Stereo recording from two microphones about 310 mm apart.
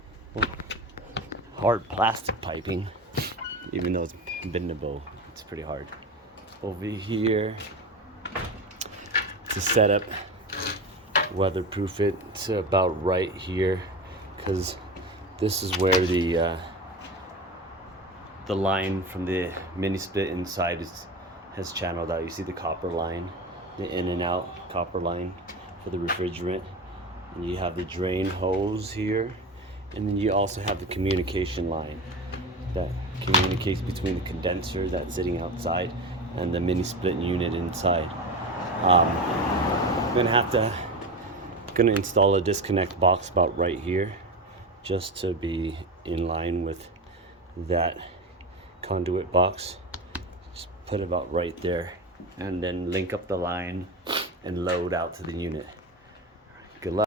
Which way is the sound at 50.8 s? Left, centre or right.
Centre.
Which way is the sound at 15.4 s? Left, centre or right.
Centre.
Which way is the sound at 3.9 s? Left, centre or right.
Right.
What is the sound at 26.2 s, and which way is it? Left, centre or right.
Speech, centre.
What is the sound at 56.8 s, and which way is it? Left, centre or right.
Speech, centre.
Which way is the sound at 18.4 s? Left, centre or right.
Centre.